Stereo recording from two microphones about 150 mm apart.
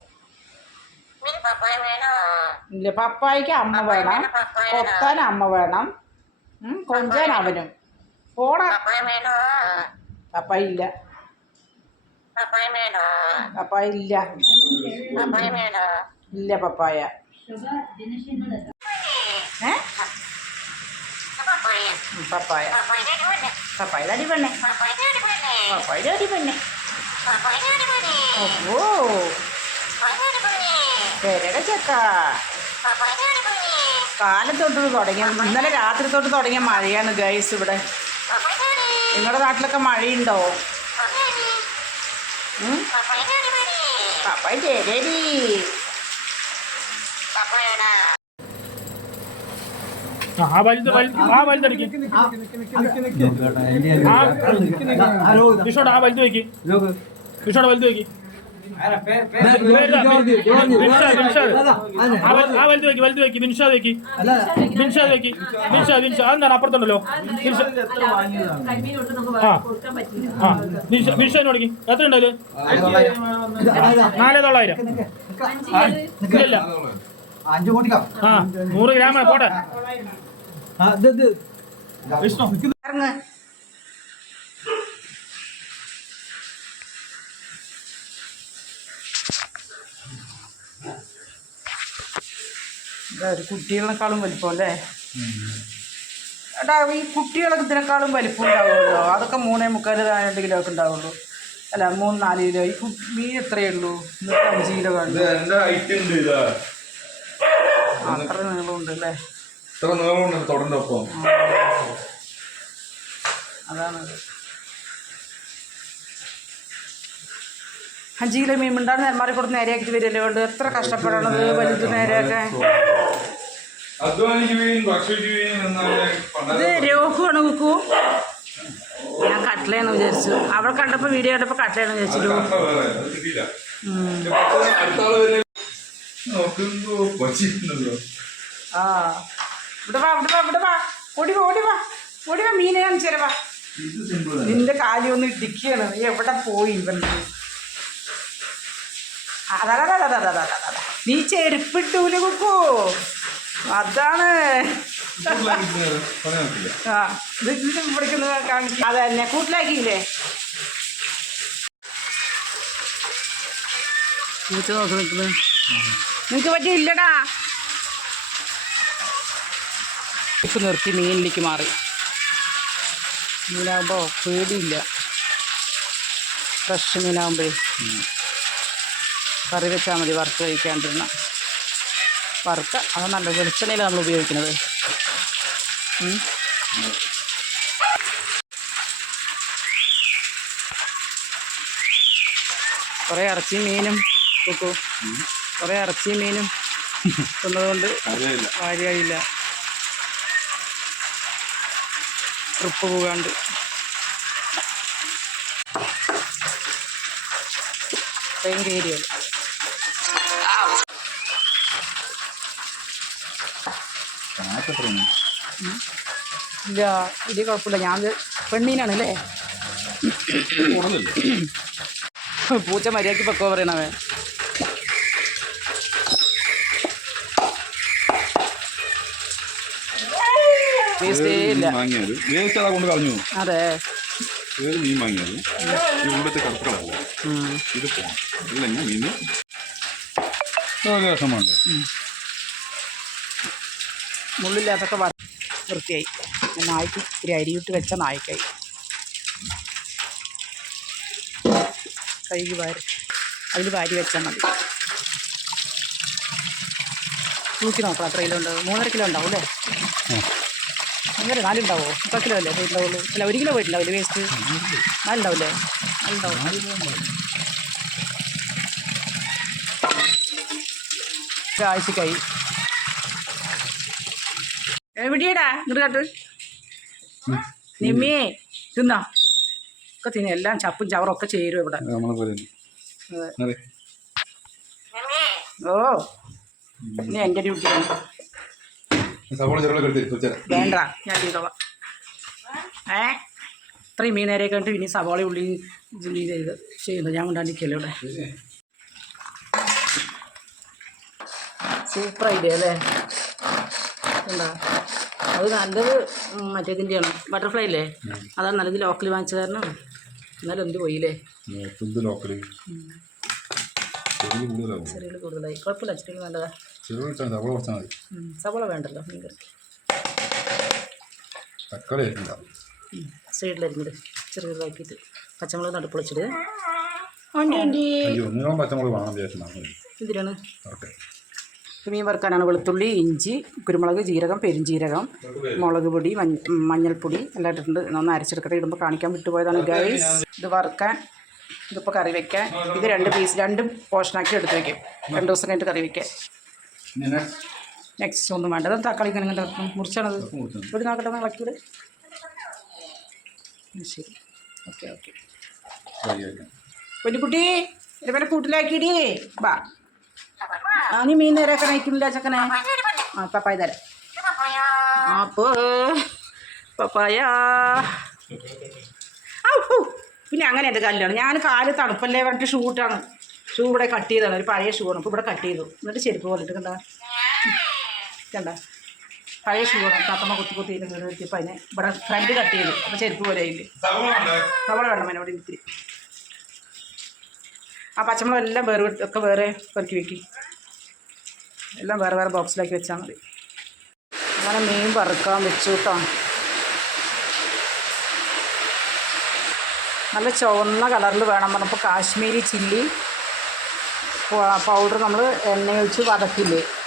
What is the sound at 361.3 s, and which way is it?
Speech, 20° right (ahead or behind).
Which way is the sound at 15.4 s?
30° left (ahead or behind).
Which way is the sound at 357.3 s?
5° right (ahead or behind).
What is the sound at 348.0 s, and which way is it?
Speech, 10° left (ahead or behind).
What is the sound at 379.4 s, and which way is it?
A woman's voice, 5° left (ahead or behind).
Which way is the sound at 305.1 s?
25° right (ahead or behind).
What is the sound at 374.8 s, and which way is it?
Speech, 15° right (ahead or behind).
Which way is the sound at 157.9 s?
15° right (ahead or behind).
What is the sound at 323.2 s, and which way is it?
Speech, 15° right (ahead or behind).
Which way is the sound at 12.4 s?
35° left (ahead or behind).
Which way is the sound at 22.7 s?
40° left (ahead or behind).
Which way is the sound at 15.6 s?
50° left (ahead or behind).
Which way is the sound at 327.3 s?
5° right (ahead or behind).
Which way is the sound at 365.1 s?
15° right (ahead or behind).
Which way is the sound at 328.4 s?
15° right (ahead or behind).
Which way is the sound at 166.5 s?
15° right (ahead or behind).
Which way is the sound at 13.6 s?
25° left (ahead or behind).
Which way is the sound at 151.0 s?
Centre (ahead or behind).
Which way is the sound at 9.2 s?
40° left (ahead or behind).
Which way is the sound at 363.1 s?
10° right (ahead or behind).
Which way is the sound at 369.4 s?
Centre (ahead or behind).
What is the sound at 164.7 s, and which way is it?
Speech, 20° right (ahead or behind).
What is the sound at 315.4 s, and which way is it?
Speech, 20° right (ahead or behind).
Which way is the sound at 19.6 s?
10° right (ahead or behind).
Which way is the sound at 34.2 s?
10° right (ahead or behind).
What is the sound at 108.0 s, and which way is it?
Speech, 10° right (ahead or behind).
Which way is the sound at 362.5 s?
10° left (ahead or behind).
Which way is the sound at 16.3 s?
20° left (ahead or behind).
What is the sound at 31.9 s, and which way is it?
Speech, 20° right (ahead or behind).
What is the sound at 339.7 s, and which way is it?
Speech, 5° right (ahead or behind).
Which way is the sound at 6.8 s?
30° left (ahead or behind).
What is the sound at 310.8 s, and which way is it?
Speech, 15° right (ahead or behind).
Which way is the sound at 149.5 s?
15° right (ahead or behind).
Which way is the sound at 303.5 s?
10° right (ahead or behind).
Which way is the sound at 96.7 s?
10° right (ahead or behind).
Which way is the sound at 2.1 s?
30° left (ahead or behind).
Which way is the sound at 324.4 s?
30° right (ahead or behind).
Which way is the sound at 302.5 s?
55° right (ahead or behind).